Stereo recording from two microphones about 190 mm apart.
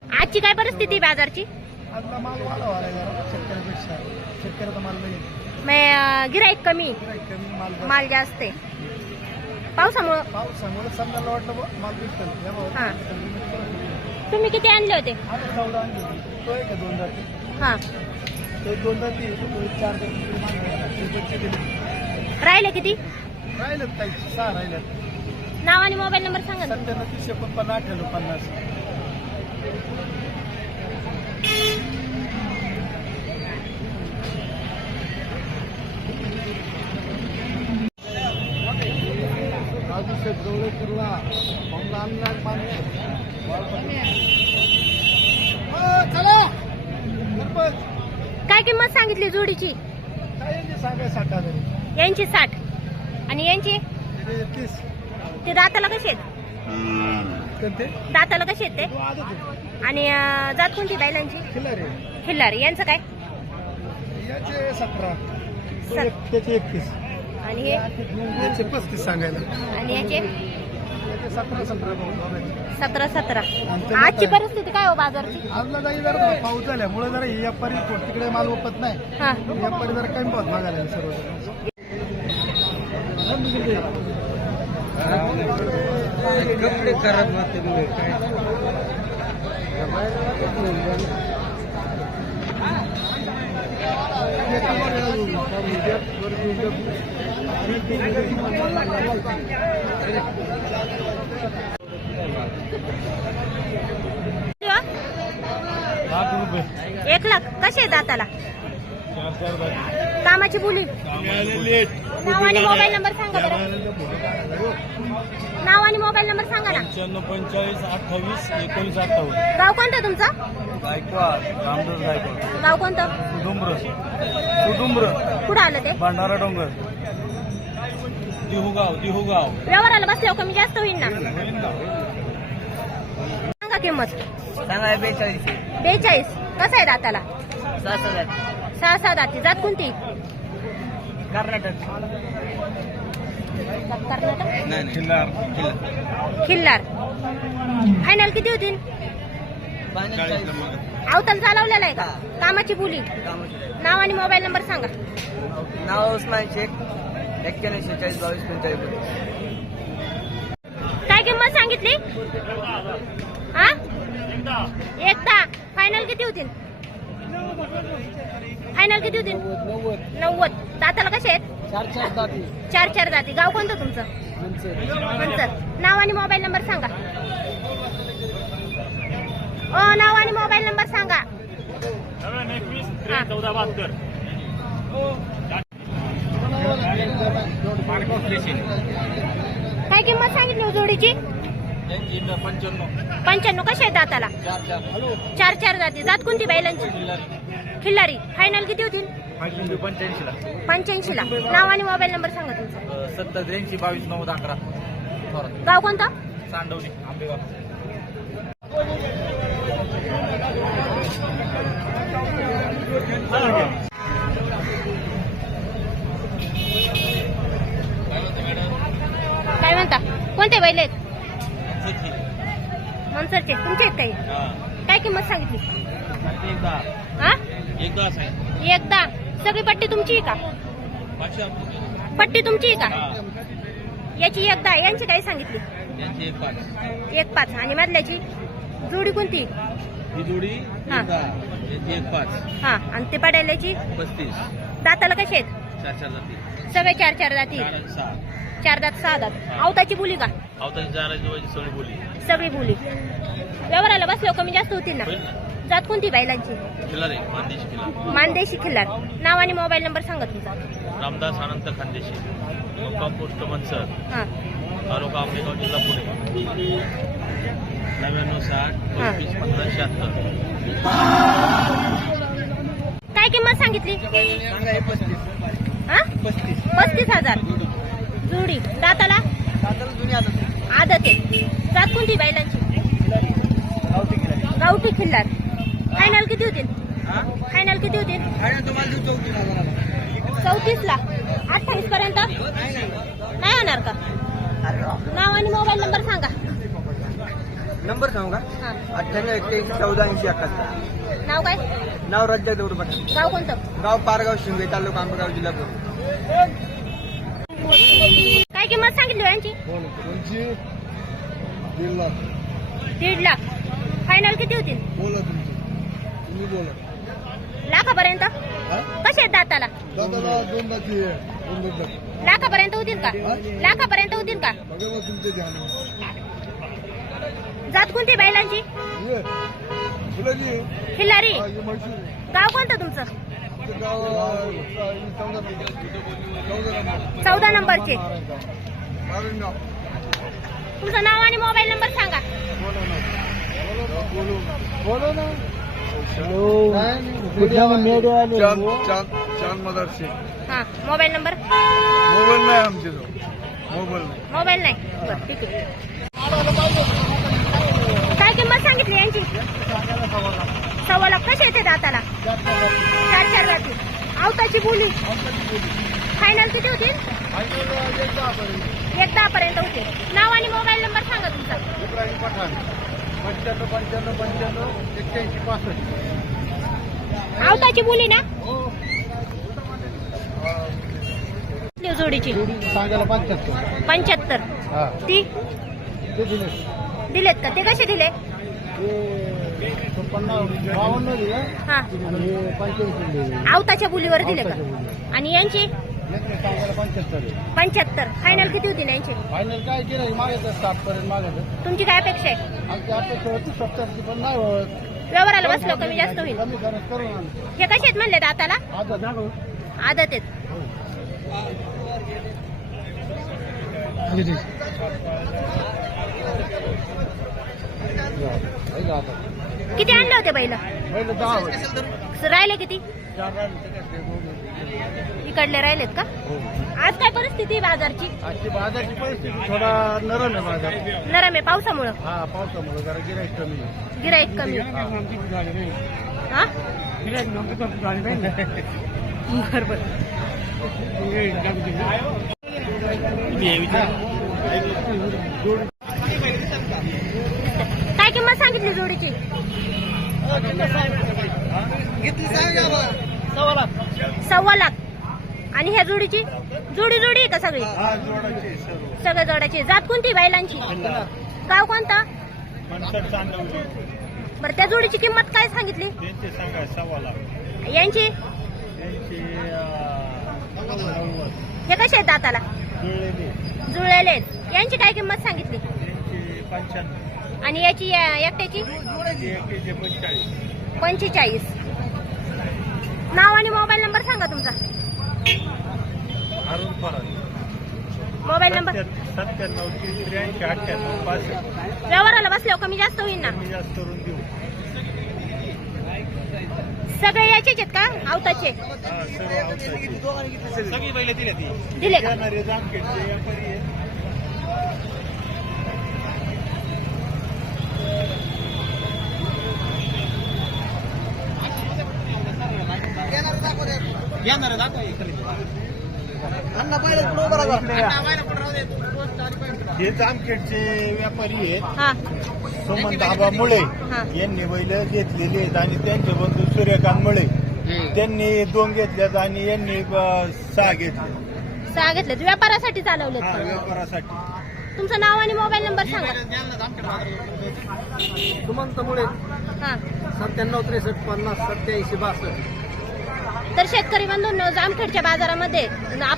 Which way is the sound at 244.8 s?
15° left (ahead or behind).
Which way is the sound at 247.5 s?
50° right (ahead or behind).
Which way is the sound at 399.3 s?
30° right (ahead or behind).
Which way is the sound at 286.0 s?
10° left (ahead or behind).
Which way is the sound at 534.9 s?
Centre (ahead or behind).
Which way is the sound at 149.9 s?
30° left (ahead or behind).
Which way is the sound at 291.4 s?
15° left (ahead or behind).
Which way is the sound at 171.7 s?
25° left (ahead or behind).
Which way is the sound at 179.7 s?
15° left (ahead or behind).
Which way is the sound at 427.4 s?
25° left (ahead or behind).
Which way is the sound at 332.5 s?
10° left (ahead or behind).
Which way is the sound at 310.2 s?
45° right (ahead or behind).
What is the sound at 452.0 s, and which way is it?
Speech, 80° left.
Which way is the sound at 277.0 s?
10° left (ahead or behind).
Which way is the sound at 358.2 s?
15° left (ahead or behind).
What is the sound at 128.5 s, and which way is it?
Speech, 35° left (ahead or behind).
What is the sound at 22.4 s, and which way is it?
Speech, 5° left (ahead or behind).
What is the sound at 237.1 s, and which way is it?
A woman's voice, 15° left (ahead or behind).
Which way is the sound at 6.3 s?
15° left (ahead or behind).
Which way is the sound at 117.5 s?
35° left (ahead or behind).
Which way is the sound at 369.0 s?
10° left (ahead or behind).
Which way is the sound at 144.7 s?
65° left (ahead or behind).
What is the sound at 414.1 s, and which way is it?
Speech, 55° left (ahead or behind).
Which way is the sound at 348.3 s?
5° left (ahead or behind).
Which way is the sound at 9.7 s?
10° left (ahead or behind).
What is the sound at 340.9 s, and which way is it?
A woman's voice, 5° left (ahead or behind).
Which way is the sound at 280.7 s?
20° left (ahead or behind).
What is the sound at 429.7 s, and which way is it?
A man's voice, 5° left (ahead or behind).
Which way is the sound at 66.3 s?
40° left (ahead or behind).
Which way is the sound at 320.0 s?
45° right (ahead or behind).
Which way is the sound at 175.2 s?
10° left (ahead or behind).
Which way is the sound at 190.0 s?
15° right (ahead or behind).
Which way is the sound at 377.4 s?
25° left (ahead or behind).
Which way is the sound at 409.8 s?
20° left (ahead or behind).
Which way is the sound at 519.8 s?
60° left (ahead or behind).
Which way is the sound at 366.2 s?
10° left (ahead or behind).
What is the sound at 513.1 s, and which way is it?
Vehicle, 45° right (ahead or behind).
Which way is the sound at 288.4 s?
60° left (ahead or behind).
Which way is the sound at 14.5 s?
25° left (ahead or behind).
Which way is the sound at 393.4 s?
15° left (ahead or behind).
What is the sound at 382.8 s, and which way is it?
Speech, 30° right (ahead or behind).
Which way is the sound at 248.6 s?
5° left (ahead or behind).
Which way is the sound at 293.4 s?
5° left (ahead or behind).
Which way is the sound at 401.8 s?
10° left (ahead or behind).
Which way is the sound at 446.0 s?
45° left (ahead or behind).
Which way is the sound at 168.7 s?
5° left (ahead or behind).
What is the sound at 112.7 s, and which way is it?
A woman's voice, centre (ahead or behind).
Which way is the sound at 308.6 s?
10° left (ahead or behind).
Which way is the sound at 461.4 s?
15° left (ahead or behind).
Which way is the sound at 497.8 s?
15° left (ahead or behind).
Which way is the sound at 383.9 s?
5° left (ahead or behind).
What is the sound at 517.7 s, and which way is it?
Speech, 60° left (ahead or behind).